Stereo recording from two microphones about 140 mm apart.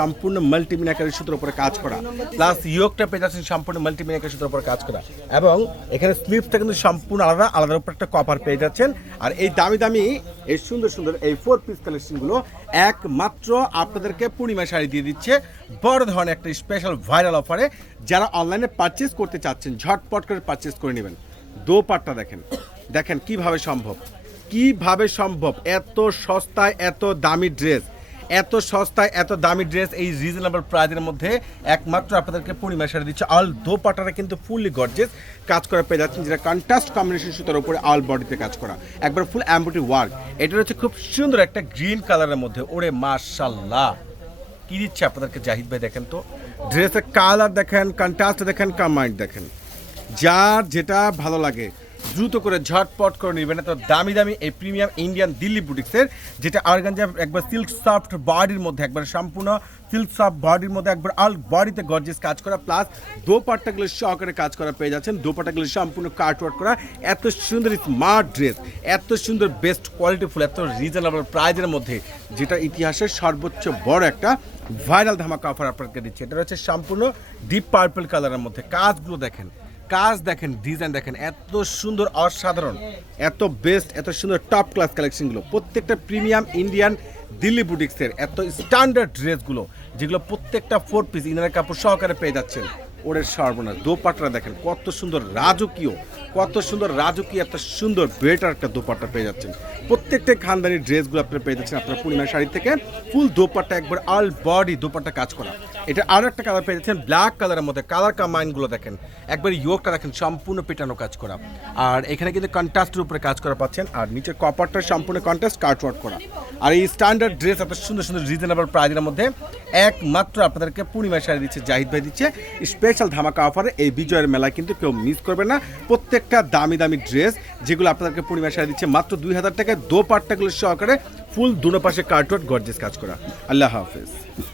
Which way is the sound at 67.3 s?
10° right (ahead or behind).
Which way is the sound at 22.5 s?
5° right (ahead or behind).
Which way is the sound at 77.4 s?
15° left (ahead or behind).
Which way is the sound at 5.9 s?
30° left (ahead or behind).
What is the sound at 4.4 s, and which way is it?
Speech, 25° left (ahead or behind).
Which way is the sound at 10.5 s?
15° right (ahead or behind).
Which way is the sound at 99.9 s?
20° right (ahead or behind).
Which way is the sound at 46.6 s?
10° right (ahead or behind).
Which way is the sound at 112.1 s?
Centre (ahead or behind).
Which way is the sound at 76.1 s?
25° left (ahead or behind).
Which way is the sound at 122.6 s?
15° right (ahead or behind).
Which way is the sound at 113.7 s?
10° right (ahead or behind).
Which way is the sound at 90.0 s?
5° left (ahead or behind).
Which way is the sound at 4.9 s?
45° left (ahead or behind).